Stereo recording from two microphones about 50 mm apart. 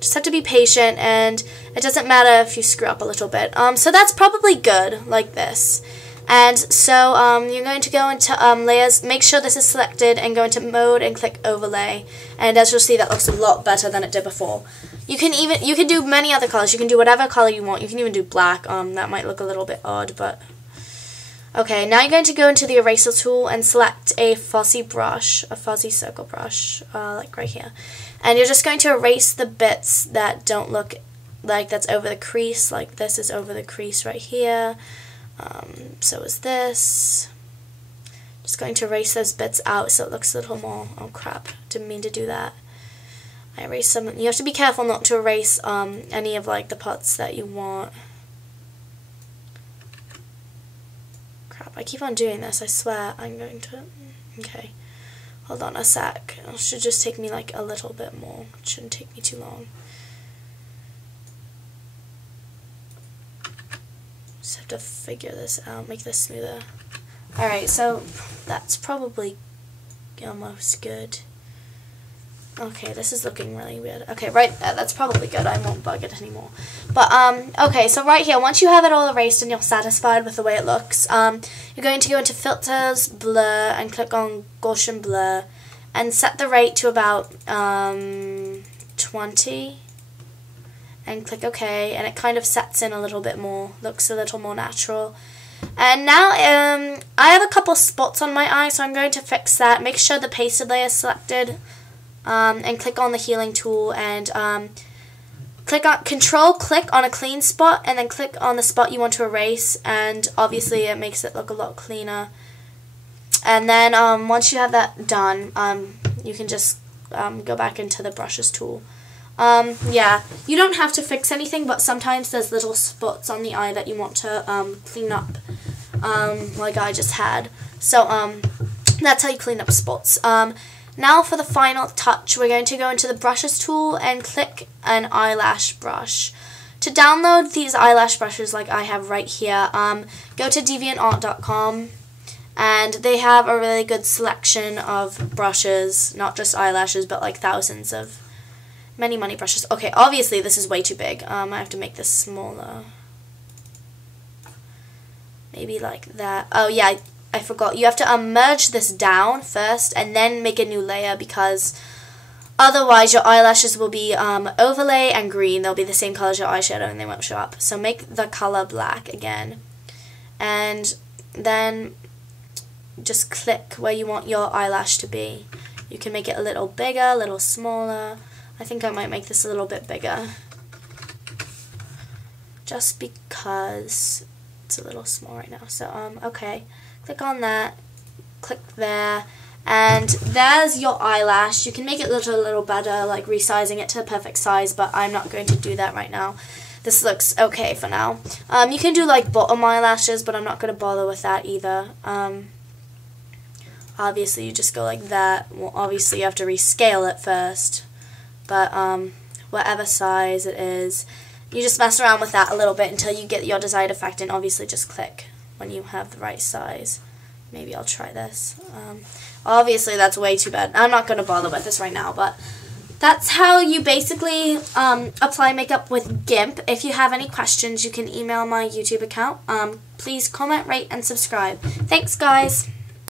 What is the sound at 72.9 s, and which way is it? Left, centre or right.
Speech, centre.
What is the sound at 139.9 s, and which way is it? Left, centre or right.
Speech, centre.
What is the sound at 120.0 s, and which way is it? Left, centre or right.
A woman's voice, centre.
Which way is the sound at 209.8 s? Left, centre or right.
Centre.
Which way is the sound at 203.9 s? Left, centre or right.
Centre.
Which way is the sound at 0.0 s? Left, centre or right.
Centre.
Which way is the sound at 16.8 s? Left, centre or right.
Centre.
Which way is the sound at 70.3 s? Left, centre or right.
Centre.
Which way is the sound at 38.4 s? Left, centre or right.
Centre.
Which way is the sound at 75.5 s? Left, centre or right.
Right.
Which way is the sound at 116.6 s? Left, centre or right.
Centre.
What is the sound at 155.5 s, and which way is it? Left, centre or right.
Speech, centre.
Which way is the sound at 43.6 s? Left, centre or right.
Centre.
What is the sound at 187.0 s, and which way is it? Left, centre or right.
Speech, centre.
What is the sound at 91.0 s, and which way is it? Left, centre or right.
Speech, centre.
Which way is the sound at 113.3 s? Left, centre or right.
Centre.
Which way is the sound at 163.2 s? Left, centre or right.
Centre.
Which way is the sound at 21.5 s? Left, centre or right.
Centre.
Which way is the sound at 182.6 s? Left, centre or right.
Centre.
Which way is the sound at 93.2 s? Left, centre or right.
Centre.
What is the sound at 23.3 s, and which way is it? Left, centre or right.
Speech, centre.